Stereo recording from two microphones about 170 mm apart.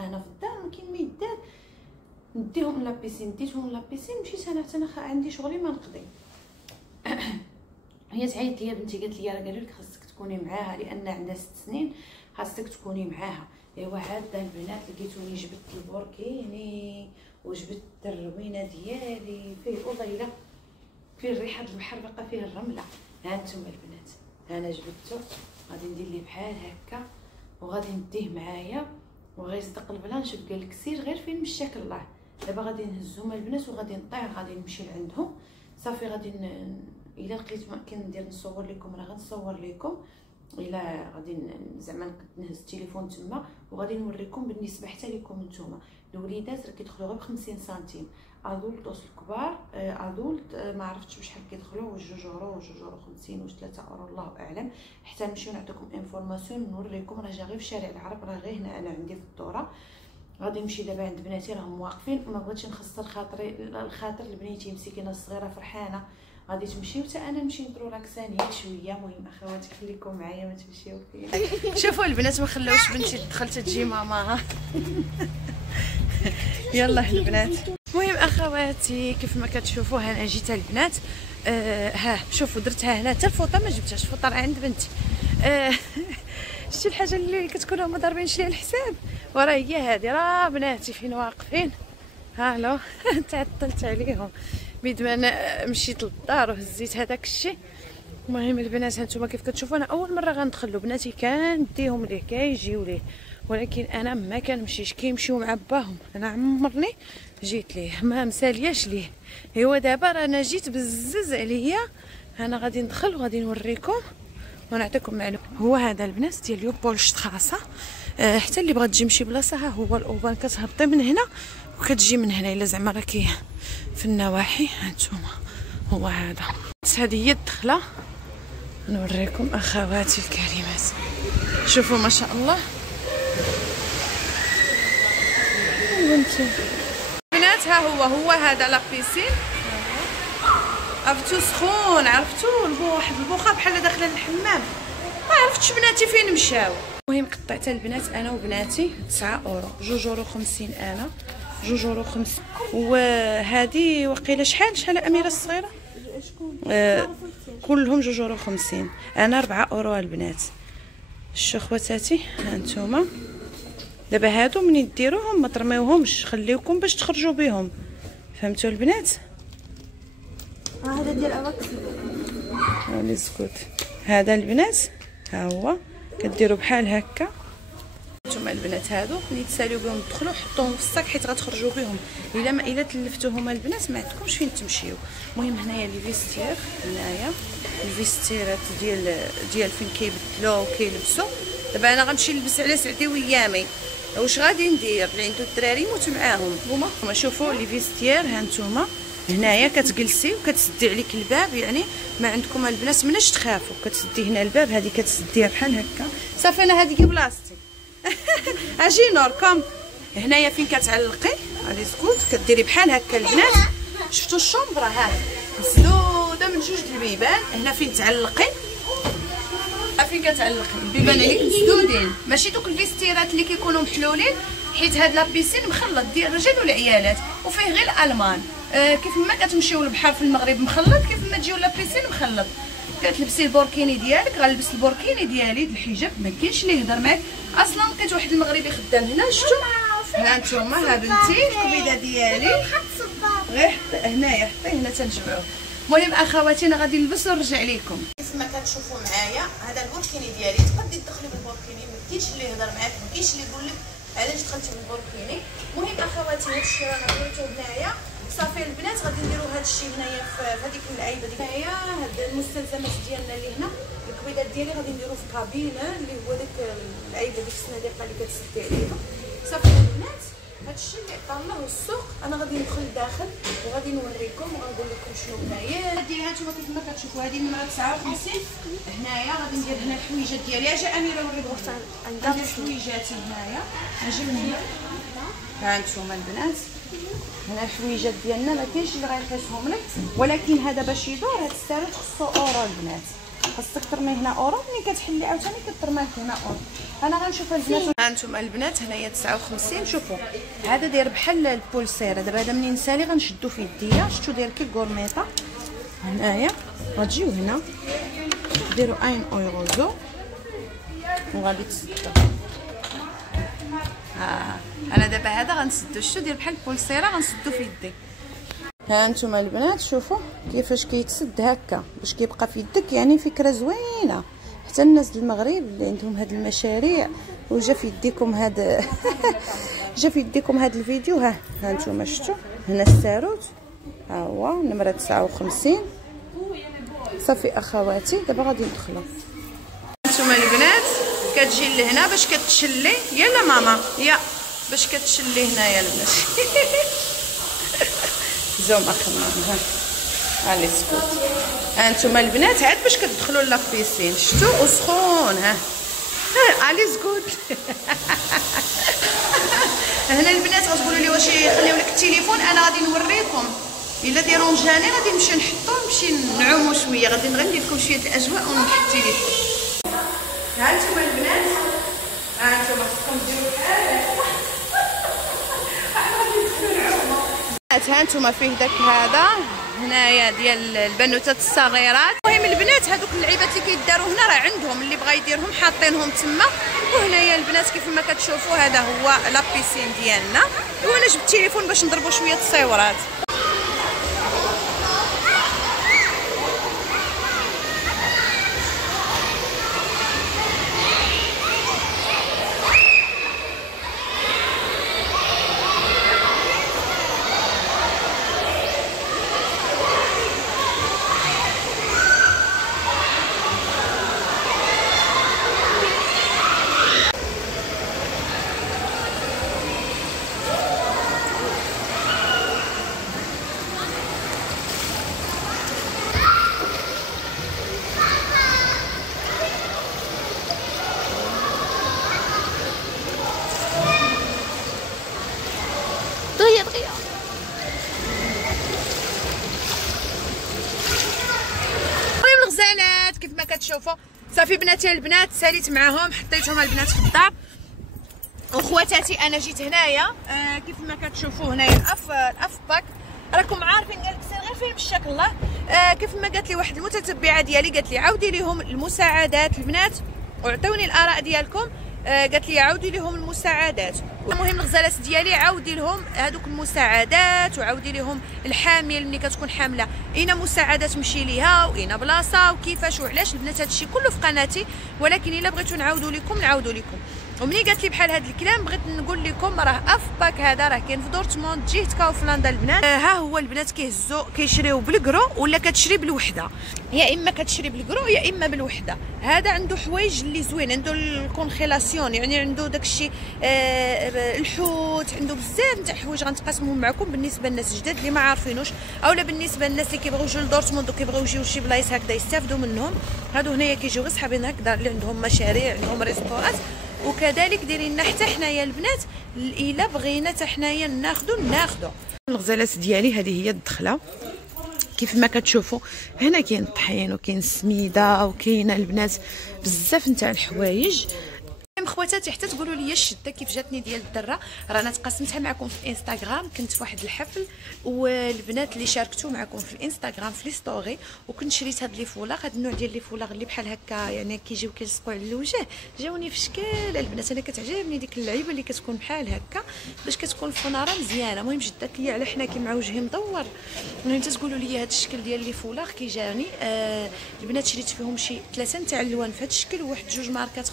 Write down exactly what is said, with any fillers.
انا في الدار ما كاين ما يدار، نديهم لابيسين، ديتهم لابيسين، مشيت انا حتى انا عندي شغلي ما نقضي. هي تعيط ليا بنتي قالت لي راه قالوا لك خاصك تكوني معاها لان عندها ست سنين، خاصك تكوني معاها. ايوا عاده البنات لقيتوني جبت البوركيني وجبت الروينه ديالي فيه اضيله، فيه ريحه البحر بقى فيه الرمله. ها انتم البنات انا جبدته، غادي ندير ليه بحال هكا وغادي نديه معايا وغيصدق البلانش. قال لك سير غير فين مشاك الله. دابا غادي نهزهم البنات وغادي نطير، غادي نمشي لعندهم صافي. غادي ن... الا لقيت ما كندير نصور لكم راه غنصور لكم، الا غادي زعما نهز التليفون تما وغادي نوريكم بالنسبه حتى لكم نتوما. الوليدات راه كيدخلوا غير ب خمسين سنتيم، ادولتوس الكبار ادولت ما عرفتش بشحال كيدخلوا، واش جوج اورو وجوج اورو خمسين واش ثلاثة اورو الله اعلم. حتى نمشيو نعطيكم انفورماسيون نوريكم. راه جا غير في شارع العرب، راه غير هنا انا عندي في الدوره. غادي نمشي دابا عند بناتي راهم واقفين، ما بغيتش نخسر خاطري الخاطر لبنيتي مسكينه الصغيره فرحانه. غادي تمشيو حتى انا نمشي نديرو لاكسانيات شويه. المهم اخواتي خليكم معايا ما تمشيو فيا. شوفوا البنات ما خلاوش بنتي تدخل تجي ماماها. يلا البنات. المهم اخواتي كيف ما كتشوفوا انا جيت البنات. آه ها شوفوا درتها هنا، حتى الفوطه ما جبتهاش، الفوطه راه عند بنتي. آه شتي الحاجه اللي كتكونوا ما ضاربينش ليها الحساب، وراه هي هذه. راه بناتي فين واقفين، ها لو تعطلت عليهم بيد ما انا مشيت للدار وهزيت هذاك الشيء. المهم البنات هانتوما كيف كتشوفوا انا اول مره غندخلوا، بناتي كنديهم ليه كيجيو ليه، ولكن انا ما كنمشيش، كيمشيو مع باهم. انا عمرني جيت ليه ما مسالياش ليه. ايوا دابا راه انا جيت بزز عليا، انا غادي ندخل وغادي نوريكم ونعطيكم معلومه. هو هذا البنات ديال يوبول شتخاصه. أه حتى اللي بغات تجي مشي بلاصه ها هو الاوبان، كتهبطي من هنا وكتجي من هنا الا زعما راكي في النواحي. هانتوما هو هذا، هذه هي الدخله. نوريكم اخواتي الكريمات، شوفوا ما شاء الله بنتي البنات. ها هو هو هذا لابيسين، عرفتو سخون، عرفتو واحد البوخه بحال داخله الحمام، ما عرفتش بناتي فين مشاو. المهم قطعت البنات انا وبناتي تسعة اورو، جوج اورو خمسين انا، جوج اورو خمسين. وهذه وقيله شحال شحال اميره الصغيره؟ آه كلهم جوج اورو خمسين، انا ربعة اورو البنات. شو خواتاتي هانتوما دابا هادو منين ديروهم ما ترميوهمش، خليوكم باش تخرجوا بهم، فهمتوا البنات؟ ها هذا ديال افاكس البسكوت هذا البنات، ها هو كديروا بحال هكا. نتوما البنات هادو ملي تساليو بهم تدخلوا حطوهم في الصاك حيت غتخرجوا بهم، الا ما الا تلفتوهم البنات ما عندكمش فين تمشيو. المهم هنايا لي فيستير، هنايا الفيستيرات ديال ديال فين كيبدلوا وكيلبسوا. دابا انا غنمشي نلبس على سعدي ويامي، واش غادي ندير؟ اللي عنده الدراري يموت معاهم. هما شوفوا لي فيستير هانتوما هنايا كتجلسي وكتسدي عليك الباب، يعني ما عندكم البنات مناش تخافوا، كتسدي هنا الباب، هذه كتسديها بحال هكا صافي. انا هذه بلاصتي اجي نوركم. هنايا فين كتعلقي على سكوت كديري بحال هكا البنات. شفتوا الشومبره ها مسدوده من جوج البيبان، هنا فين تعلقي، فين كتعلقي البيبان عليك مسدودين، ماشي دوك الفيستيرات اللي كيكونوا محلولين، حيت هاد لابيسين مخلط ديال الرجال والعيالات وفيه غير الالمان. آه كيف ما كتمشيو للبحر في المغرب مخلط، كيف ما تجيو لابيسين مخلط. كتلبسي البوركيني ديالك، غنلبس البوركيني ديالي الحجاب، ما كاينش اللي يهضر معاك اصلا. لقيت واحد المغربي خدام هنا، شفتوا ها نتوما، ها بنتي الكبيده ديالي غير هنايا حطيه هنا تنجمعوه. المهم اخواتي انا غادي نلبس ونرجع لكم. كيف ما كتشوفوا معايا هذا البوركيني ديالي، تقدري تدخلي بالبوركيني، ما كاينش اللي يهضر معاك، ما كاينش اللي يقول لك علاش دخلتي بالبوركيني. المهم اخواتي هذا الشيء راه درتو هنايا صافي. البنات غادي نديرو هذا الشيء هنايا في هذيك اللعيبه ديك هنايا، هاد المستلزمات ديالنا اللي هنا، الكبيدات ديالي غادي نديرو في كابينه اللي هو ديك اللعيبه ديك الصناديقه اللي كتسدي عليها صافي. البنات هذا الشيء اللي عطا الله السوق، انا غادي ندخل لداخل وغادي نوريكم وغنقول لكم شنو كاين. هذه هانتوما كيف ما كتشوفوا هذه النمره تسعة وخمسين. هنايا غادي ندير هنا الحويجات ديالي. اجي اميره نوريكم عندها حويجاتي هنايا، اجي من هنا ها انتوما البنات. هنا الحويجات ديالنا ما كاينش اللي غيقيسهم لك، ولكن هذا باش يدور هاد السارات خصو اورو البنات. خاصك ترمي هنا اورو، ملي كتحلي عاوتاني كترميه هنا اورو. انا غنشوف البنات. ها انتم البنات هنايا تسعة وخمسين. شوفوا هذا داير بحال البولسيره. دابا هذا منين نسالي غنشدو في يديا. شفتوا داير كي الكورميطه. هنايا غتجيو هنا ديروا عين ايغوزو وغادي تسدوا. ها انا دابا هذا غنسدو. شتو داير بحال البولسيره غنسدو في يدي. ها انتم البنات شوفوا كيفاش كيتسد هكا باش كيبقى في يدك. يعني فكره زوينه حتى الناس د المغرب اللي عندهم هاد المشاريع وجا في يديكم هاد جا في يديكم هاد الفيديو. ها ها انتم شفتوا هنا الساروت ها هو نمره تسعة وخمسين. صافي اخواتي دابا غادي ندخلوا. انتم البنات كتجي لهنا باش كتشلي. يلا ماما يا باش كتشلي هنايا البنات. زوم اخ ماما. ها علي سكوت. هانتوما البنات عاد باش كتدخلوا لابيسين. شفتوا وسخون. ها ها علي سكوت. هنا البنات غتقولوا لي واش يخليو لك التليفون. انا غادي نوريكم الا ديرونجاني غادي نمشي نحطو نمشي نعومو شويه. غادي ندير لكم شويه الاجواء ونحط التليفون. هانتوما البنات هانتوما خصكم ديروا بحال هانتوما فيه داك هذا هنايا ديال البنوتات الصغيرات. المهم البنات هذوك اللعيبات اللي كيداروا هنا راه عندهم اللي بغا يديرهم حاطينهم تما. وهنايا البنات كيف ما كتشوفوا هذا هو لابيسين ديالنا. وانا جبت التليفون باش نضربوا شويه تصويرات. المهم الغزالات كيف ما كتشوفوا صافي بناتي البنات ساليت معاهم حطيتهم البنات في الدار. وخواتاتي انا جيت هنايا آه كيف ما كتشوفوا هنايا الاف الاف باك. راكم عارفين قالت لي غير فين مشاك الله. آه كيف ما قالت لي واحد المتتبعه ديالي قالت لي عاودي ليهم المساعدات البنات وعطوني الاراء ديالكم. آه قالت لي عاودي لهم المساعدات. المهم الغزالات ديالي عاودي لهم هذوك المساعدات وعاودي لهم الحامل ملي كتكون حامله اين مساعده تمشي ليها واين بلاصه وكيفاش وعلاش. البنات هادشي كله في قناتي ولكن الا بغيتو نعاودو لكم نعاودو لكم. ومني قالت لي بحال هذا الكلام بغيت نقول لكم راه اف باك هذا راه كاين في دورتموند جهه كاوفلاند البنات. آه ها هو البنات كيهزو كيشريو بالكرو ولا كتشري بالوحده. يا اما كتشري بالكرو يا اما بالوحده. هذا عنده حوايج اللي زوين عنده الكونخيلاسيون يعني عنده داكشي آه الحوت عنده بزاف نتاع الحوايج غنتقاسمهم معكم بالنسبه للناس الجداد اللي ما عارفينوش اولا بالنسبه للناس اللي كيبغيو يجيو لدورتموند وكيبغيو يجيو لشي بلايص هكذا يستافدوا منهم. هادو هنايا كيجيو غير صحابين هكذا اللي عندهم مشاريع عندهم ريستورات. وكذلك دايرين لنا حتى حنايا البنات الا بغينا حتى حنايا ناخذوا ناخذوا. الغزالات ديالي هذه هي الدخله كيف ما كتشوفوا. هنا كاين الطحين وكاين السميده وكاينه البنات بزاف نتاع الحوايج. خواتاتي حتى تقولوا لي الشده كيف جاتني ديال الدره رانا تقاسمتها معكم في الانستغرام. كنت في واحد الحفل والبنات اللي شاركتوا معكم في الانستغرام في لي ستوري وكنت شريت هاد لي فولاغ. هاد النوع ديال لي فولاغ اللي بحال هكا يعني كيجيو كيلصقوا على الوجه جاوني في شكل البنات. انا كتعجبني ديك اللعيبه اللي كتكون بحال هكا باش كتكون الفناره مزيانه. المهم جدات لي على حنا كيما وجهي مدور. المهم تقولوا لي هاد الشكل ديال لي فولاغ كيجاني. آه البنات شريت فيهم شي ثلاثه نتاع الالوان في هاد الشكل وواحد جوج ماركات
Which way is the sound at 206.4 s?
20° right (ahead or behind).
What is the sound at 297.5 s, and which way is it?
A woman's voice, 10° left (ahead or behind).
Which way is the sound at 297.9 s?
5° right (ahead or behind).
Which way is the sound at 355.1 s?
10° left (ahead or behind).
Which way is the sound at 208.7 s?
20° right (ahead or behind).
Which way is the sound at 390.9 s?
5° right (ahead or behind).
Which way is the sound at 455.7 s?
10° right (ahead or behind).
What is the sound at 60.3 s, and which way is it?
A woman's voice, centre (ahead or behind).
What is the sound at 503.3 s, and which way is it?
Speech, 5° left (ahead or behind).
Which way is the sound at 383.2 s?
20° left (ahead or behind).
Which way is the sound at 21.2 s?
Centre (ahead or behind).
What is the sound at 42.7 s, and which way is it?
A woman's voice, centre (ahead or behind).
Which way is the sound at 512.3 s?
10° left (ahead or behind).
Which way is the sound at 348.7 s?
10° left (ahead or behind).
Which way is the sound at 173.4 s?
20° left (ahead or behind).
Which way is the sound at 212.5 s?
Centre (ahead or behind).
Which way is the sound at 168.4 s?
5° left (ahead or behind).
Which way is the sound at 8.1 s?
Centre (ahead or behind).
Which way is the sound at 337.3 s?
25° right (ahead or behind).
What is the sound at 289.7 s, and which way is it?
A woman's voice, 5° left (ahead or behind).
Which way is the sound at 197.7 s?
5° left (ahead or behind).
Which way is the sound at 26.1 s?
Centre (ahead or behind).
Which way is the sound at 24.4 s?
Centre (ahead or behind).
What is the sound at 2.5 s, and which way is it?
A woman's voice, centre (ahead or behind).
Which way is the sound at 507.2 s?
5° right (ahead or behind).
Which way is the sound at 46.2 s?
Centre (ahead or behind).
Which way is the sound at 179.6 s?
Centre (ahead or behind).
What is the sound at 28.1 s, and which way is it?
A woman's voice, centre (ahead or behind).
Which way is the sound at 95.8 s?
Centre (ahead or behind).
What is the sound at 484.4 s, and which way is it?
A woman's voice, 10° left (ahead or behind).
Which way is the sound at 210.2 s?
5° left (ahead or behind).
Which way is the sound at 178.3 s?
5° right (ahead or behind).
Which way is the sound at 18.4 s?
5° left (ahead or behind).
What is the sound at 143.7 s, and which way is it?
A woman's voice, 5° right (ahead or behind).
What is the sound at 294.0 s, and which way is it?
A woman's voice, 20° right (ahead or behind).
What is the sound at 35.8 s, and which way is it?
A woman's voice, centre (ahead or behind).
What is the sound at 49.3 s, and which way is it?
A woman's voice, centre (ahead or behind).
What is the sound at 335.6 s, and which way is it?
A woman's voice, 25° right (ahead or behind).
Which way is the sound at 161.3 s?
Centre (ahead or behind).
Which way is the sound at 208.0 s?
Centre (ahead or behind).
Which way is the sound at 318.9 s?
25° right (ahead or behind).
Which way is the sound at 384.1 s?
5° left (ahead or behind).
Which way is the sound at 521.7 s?
5° right (ahead or behind).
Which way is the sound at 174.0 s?
Centre (ahead or behind).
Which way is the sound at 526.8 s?
Centre (ahead or behind).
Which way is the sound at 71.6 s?
15° left (ahead or behind).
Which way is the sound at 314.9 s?
5° right (ahead or behind).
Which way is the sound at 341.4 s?
Centre (ahead or behind).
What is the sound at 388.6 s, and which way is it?
Speech, 5° right (ahead or behind).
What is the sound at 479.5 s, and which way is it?
A woman's voice, 5° right (ahead or behind).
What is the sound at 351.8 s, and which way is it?
Speech, 15° left (ahead or behind).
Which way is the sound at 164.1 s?
Centre (ahead or behind).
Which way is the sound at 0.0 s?
Centre (ahead or behind).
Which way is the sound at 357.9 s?
5° left (ahead or behind).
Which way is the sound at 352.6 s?
5° left (ahead or behind).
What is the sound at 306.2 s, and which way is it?
Speech, 20° right (ahead or behind).